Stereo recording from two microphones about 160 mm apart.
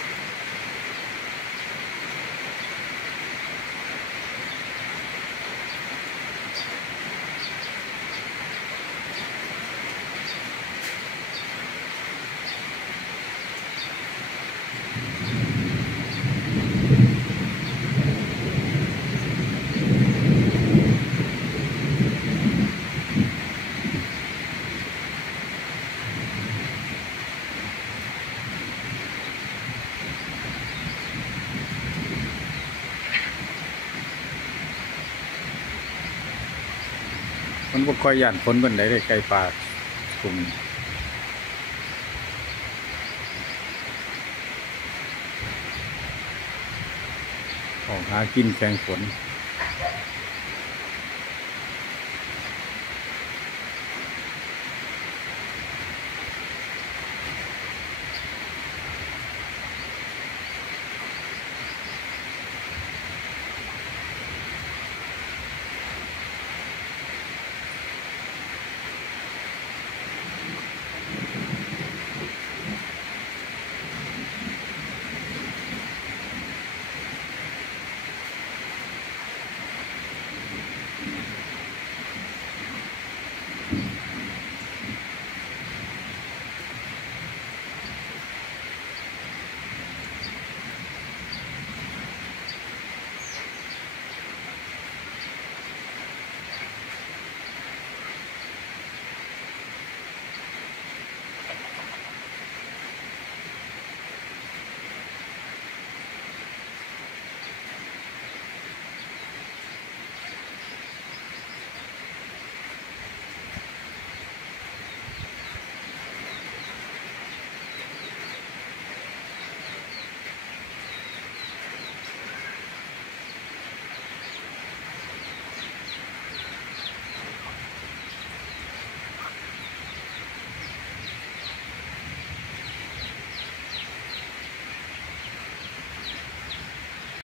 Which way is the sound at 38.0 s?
30° left (ahead or behind).